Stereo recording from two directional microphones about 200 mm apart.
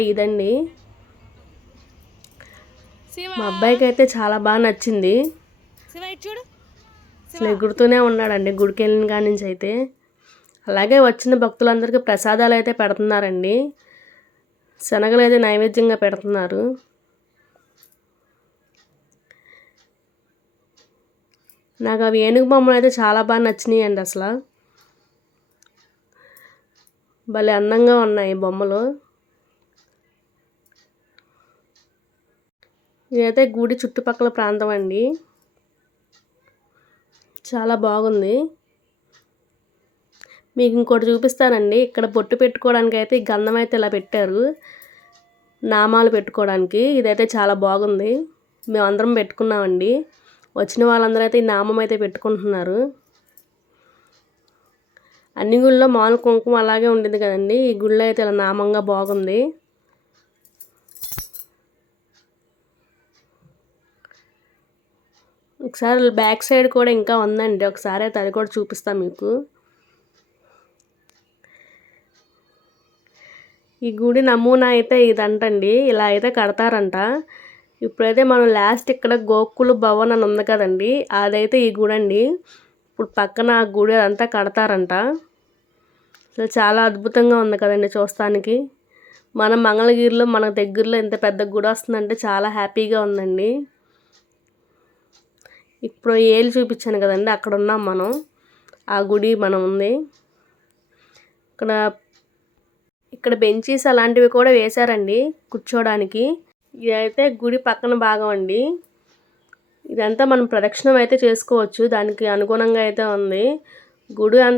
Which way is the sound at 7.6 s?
10° left (ahead or behind).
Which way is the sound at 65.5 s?
20° left (ahead or behind).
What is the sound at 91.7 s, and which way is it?
Speech, 10° left (ahead or behind).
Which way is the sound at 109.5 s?
10° left (ahead or behind).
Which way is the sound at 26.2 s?
15° left (ahead or behind).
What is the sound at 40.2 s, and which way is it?
A woman's voice, 25° left (ahead or behind).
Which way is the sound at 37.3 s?
20° left (ahead or behind).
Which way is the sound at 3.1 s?
5° right (ahead or behind).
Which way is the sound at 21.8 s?
15° left (ahead or behind).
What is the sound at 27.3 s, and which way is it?
A woman's voice, 15° left (ahead or behind).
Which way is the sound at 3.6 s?
15° left (ahead or behind).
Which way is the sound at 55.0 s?
20° left (ahead or behind).